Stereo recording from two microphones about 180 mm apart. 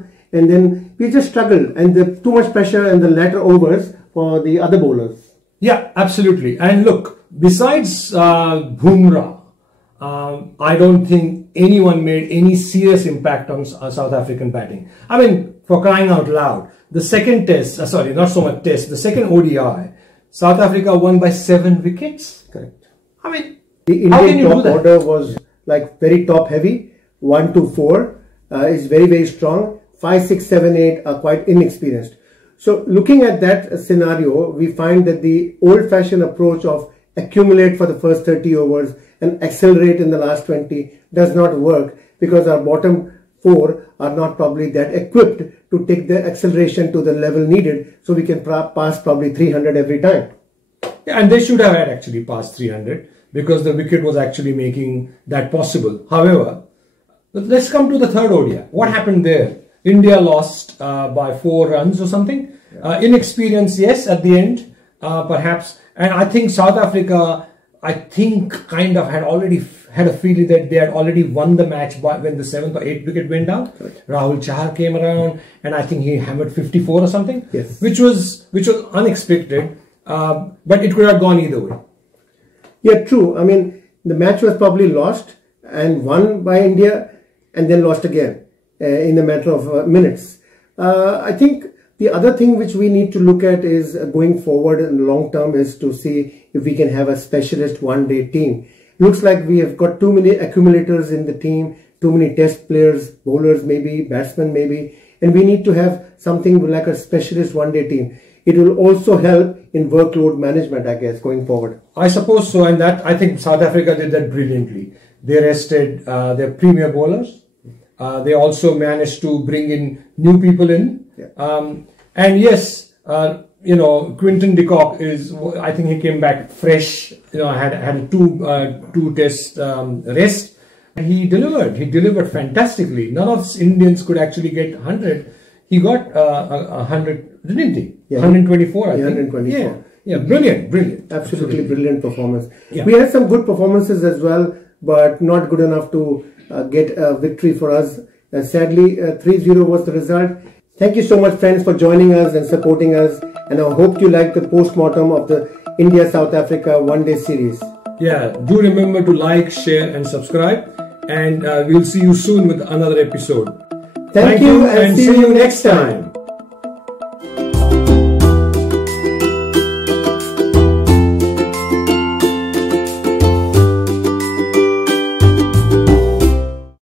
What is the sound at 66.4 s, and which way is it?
Speech, 10° right (ahead or behind).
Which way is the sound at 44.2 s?
10° left (ahead or behind).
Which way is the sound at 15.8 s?
10° right (ahead or behind).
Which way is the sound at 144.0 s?
10° left (ahead or behind).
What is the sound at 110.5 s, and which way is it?
Speech, 10° left (ahead or behind).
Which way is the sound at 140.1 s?
10° right (ahead or behind).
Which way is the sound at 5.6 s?
10° right (ahead or behind).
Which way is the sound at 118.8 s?
15° right (ahead or behind).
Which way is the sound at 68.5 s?
10° right (ahead or behind).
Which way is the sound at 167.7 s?
15° left (ahead or behind).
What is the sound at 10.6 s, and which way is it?
Speech, 10° right (ahead or behind).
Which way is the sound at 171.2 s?
35° left (ahead or behind).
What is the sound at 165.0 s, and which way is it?
A man's voice, 10° right (ahead or behind).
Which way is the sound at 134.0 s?
10° right (ahead or behind).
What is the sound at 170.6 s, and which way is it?
Music, 15° left (ahead or behind).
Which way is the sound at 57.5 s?
10° right (ahead or behind).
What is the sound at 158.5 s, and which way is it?
A man's voice, 10° right (ahead or behind).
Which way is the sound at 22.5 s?
10° left (ahead or behind).